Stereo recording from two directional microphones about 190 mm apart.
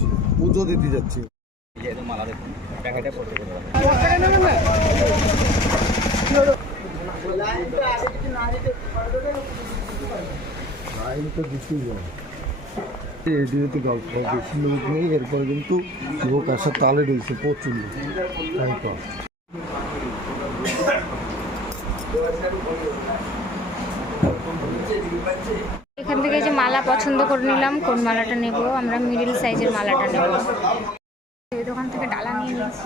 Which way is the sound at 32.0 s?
Centre (ahead or behind).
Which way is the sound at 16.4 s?
45° right (ahead or behind).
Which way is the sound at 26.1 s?
Centre (ahead or behind).